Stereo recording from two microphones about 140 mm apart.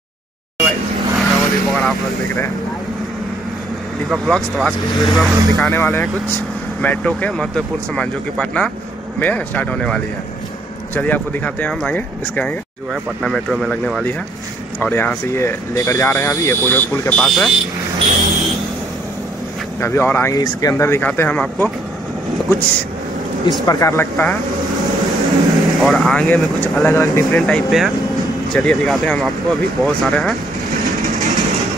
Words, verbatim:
दीपक और आप लोग देख रहे हैं दीपक ब्लॉग्स। तो आज की इस वीडियो में हम लोग दिखाने वाले हैं कुछ मेट्रो के महत्वपूर्ण सामान जो कि पटना में स्टार्ट होने वाली है। चलिए आपको दिखाते हैं हम आगे इसके आगे जो है पटना मेट्रो में लगने वाली है। और यहाँ से ये लेकर जा रहे हैं अभी, ये पुल पुल के पास है अभी। और आगे इसके अंदर दिखाते हैं हम आपको, तो कुछ इस प्रकार लगता है और आगे में कुछ अलग अलग डिफरेंट टाइप पे है। चलिए दिखाते हैं हम आपको, अभी बहुत सारे हैं।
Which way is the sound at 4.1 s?
5° left (ahead or behind).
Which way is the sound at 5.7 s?
15° left (ahead or behind).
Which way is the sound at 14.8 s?
10° left (ahead or behind).